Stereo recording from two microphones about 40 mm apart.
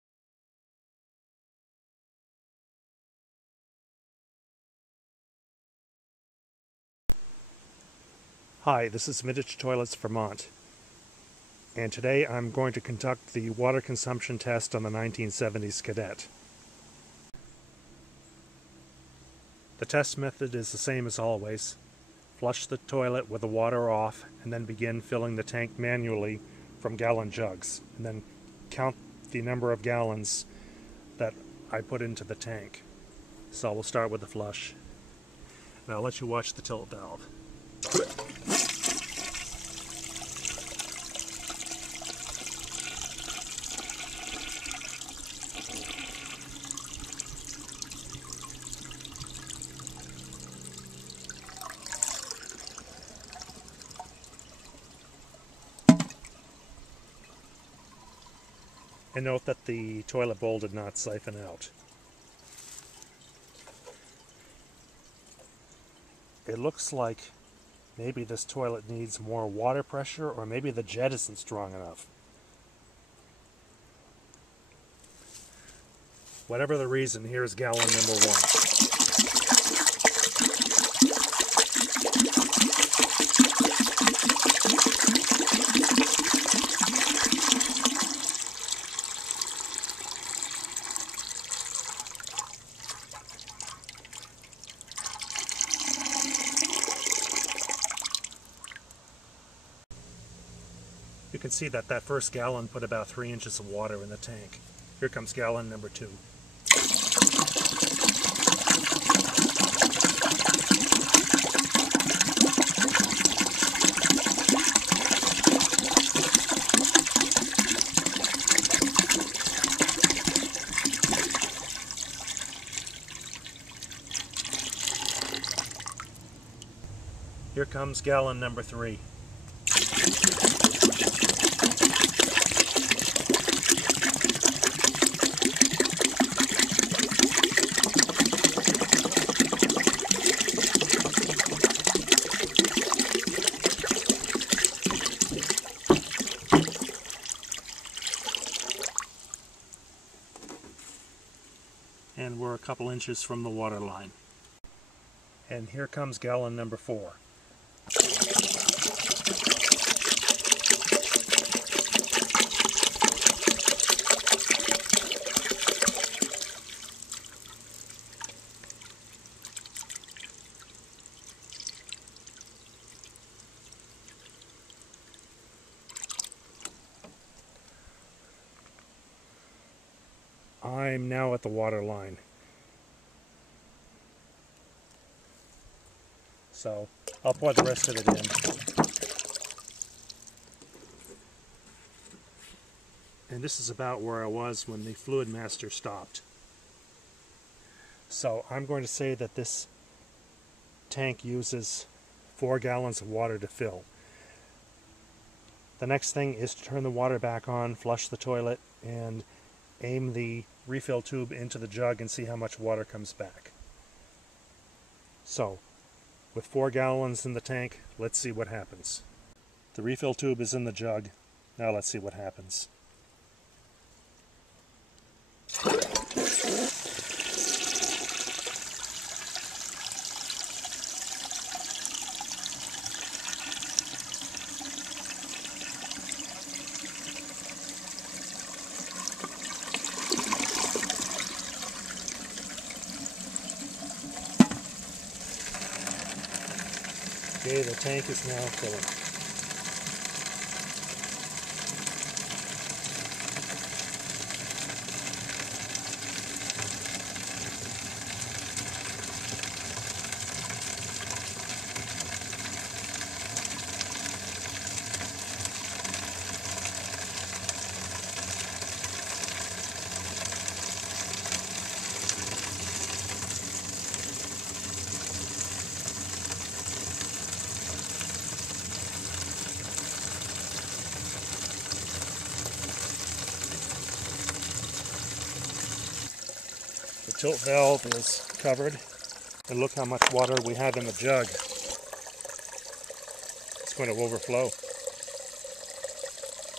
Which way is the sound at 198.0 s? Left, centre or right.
Centre.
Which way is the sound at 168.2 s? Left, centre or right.
Centre.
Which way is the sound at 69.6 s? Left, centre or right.
Centre.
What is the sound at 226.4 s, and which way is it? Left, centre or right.
Toilet flush, centre.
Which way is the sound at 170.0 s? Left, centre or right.
Centre.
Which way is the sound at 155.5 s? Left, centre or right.
Centre.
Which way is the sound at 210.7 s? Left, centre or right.
Centre.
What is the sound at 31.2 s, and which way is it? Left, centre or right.
Speech, centre.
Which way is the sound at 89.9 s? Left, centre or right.
Centre.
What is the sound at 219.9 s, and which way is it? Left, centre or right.
Speech, centre.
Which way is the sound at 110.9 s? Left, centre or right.
Centre.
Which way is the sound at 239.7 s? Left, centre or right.
Centre.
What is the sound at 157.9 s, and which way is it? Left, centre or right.
Trickle, centre.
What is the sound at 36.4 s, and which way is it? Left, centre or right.
Speech, left.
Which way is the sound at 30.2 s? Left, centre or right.
Centre.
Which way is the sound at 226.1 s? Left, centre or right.
Centre.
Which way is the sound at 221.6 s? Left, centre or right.
Right.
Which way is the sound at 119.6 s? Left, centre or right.
Centre.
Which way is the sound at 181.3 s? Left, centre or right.
Centre.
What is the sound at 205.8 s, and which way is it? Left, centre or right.
Speech, right.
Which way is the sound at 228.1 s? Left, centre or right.
Centre.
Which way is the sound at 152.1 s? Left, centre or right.
Centre.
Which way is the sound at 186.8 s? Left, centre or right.
Centre.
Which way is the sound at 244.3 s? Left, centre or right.
Centre.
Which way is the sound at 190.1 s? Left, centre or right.
Centre.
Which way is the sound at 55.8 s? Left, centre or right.
Centre.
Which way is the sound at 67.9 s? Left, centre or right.
Centre.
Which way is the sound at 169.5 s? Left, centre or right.
Centre.